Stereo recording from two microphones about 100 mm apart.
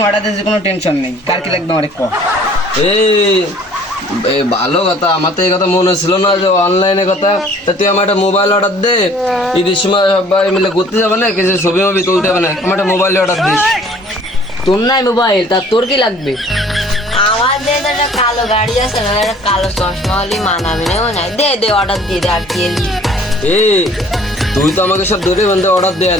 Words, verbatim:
হঠাৎ যে কোনো টেনশন নেই, কার কি লাগবে আমার কো। এই এই ভালো কথা, আমার তো এই কথা মনে ছিল না যে অনলাইনে কথা। তা তুই আমার একটা মোবাইল অর্ডার দে, ঈদের সময় সবাই মিলে ঘুরতে যাবে না, কিছু ছবি মবি তুলতে হবে না, আমার একটা মোবাইল অর্ডার দিস। তোর নাই মোবাইল, তা তোর কি লাগবে? আমার দে একটা কালো গাড়ি আছে না, একটা কালো চশমা হলে মানাবে না, দে দে অর্ডার দিয়ে দে। আর কি এই তুই তো আমাকে সব ধরে বন্ধে অর্ডার দেয়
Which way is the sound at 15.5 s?
55° left (ahead or behind).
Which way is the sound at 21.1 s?
90° left.